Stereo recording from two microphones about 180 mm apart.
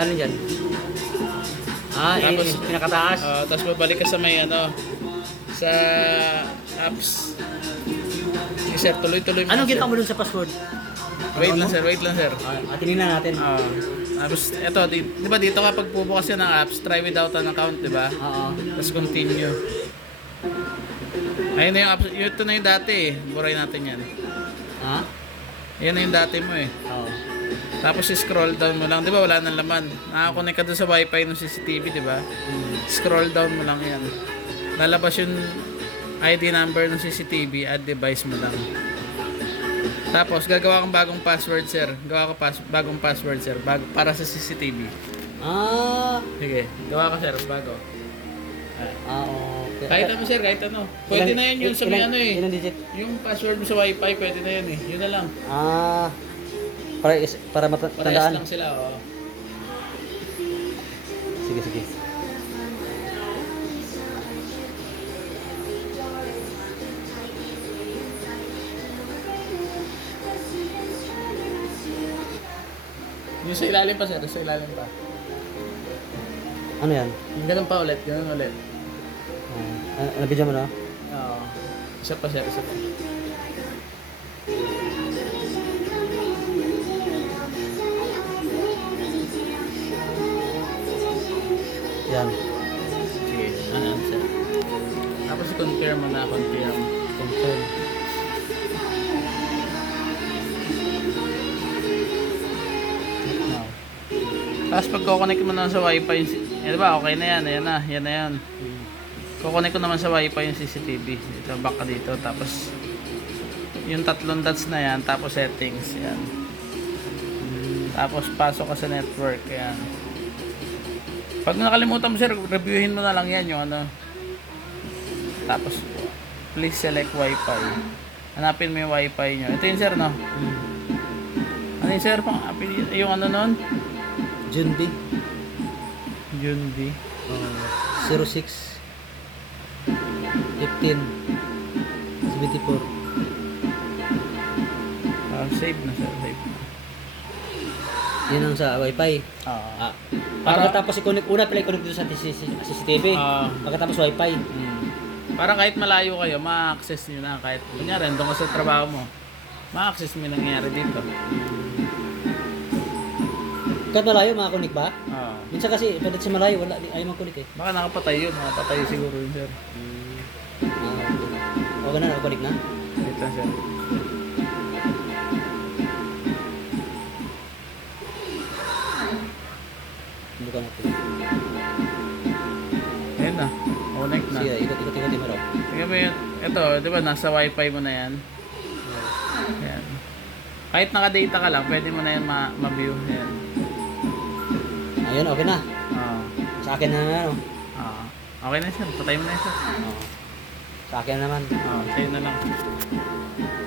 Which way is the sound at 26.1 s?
70° left (ahead or behind).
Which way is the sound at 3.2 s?
45° left (ahead or behind).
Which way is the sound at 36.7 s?
65° left (ahead or behind).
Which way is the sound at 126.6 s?
15° left (ahead or behind).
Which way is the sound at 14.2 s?
80° left.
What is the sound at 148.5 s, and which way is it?
Speech, 25° left (ahead or behind).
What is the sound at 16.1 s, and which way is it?
A man's voice, 85° left.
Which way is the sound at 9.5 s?
5° left (ahead or behind).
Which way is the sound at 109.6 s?
5° left (ahead or behind).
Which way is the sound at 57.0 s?
10° right (ahead or behind).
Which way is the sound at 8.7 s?
55° left (ahead or behind).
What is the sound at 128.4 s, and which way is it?
A man's voice, 15° left (ahead or behind).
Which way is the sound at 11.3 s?
75° left (ahead or behind).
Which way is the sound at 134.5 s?
25° left (ahead or behind).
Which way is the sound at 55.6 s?
15° left (ahead or behind).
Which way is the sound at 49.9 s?
40° left (ahead or behind).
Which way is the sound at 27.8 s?
70° left (ahead or behind).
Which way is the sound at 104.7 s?
5° left (ahead or behind).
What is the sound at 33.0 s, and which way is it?
Speech, 65° left (ahead or behind).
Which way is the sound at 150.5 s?
25° left (ahead or behind).